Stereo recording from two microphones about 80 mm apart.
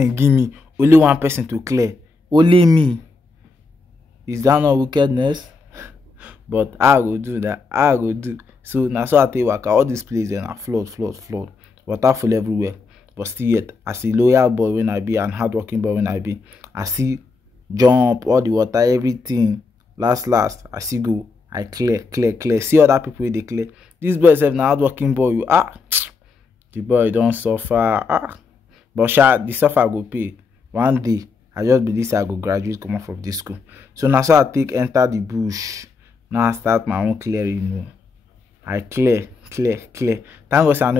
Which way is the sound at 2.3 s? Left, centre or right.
Right.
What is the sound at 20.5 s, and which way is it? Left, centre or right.
Speech, right.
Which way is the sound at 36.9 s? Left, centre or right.
Centre.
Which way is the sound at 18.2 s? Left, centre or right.
Right.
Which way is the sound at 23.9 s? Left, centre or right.
Right.